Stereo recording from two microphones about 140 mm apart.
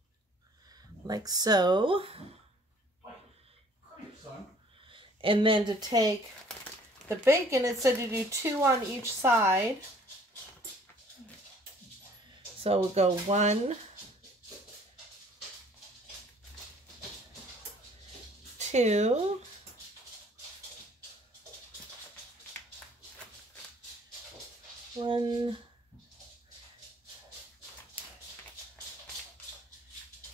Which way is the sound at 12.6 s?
45° right (ahead or behind).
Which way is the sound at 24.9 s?
35° right (ahead or behind).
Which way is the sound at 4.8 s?
40° right (ahead or behind).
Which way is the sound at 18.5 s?
55° right (ahead or behind).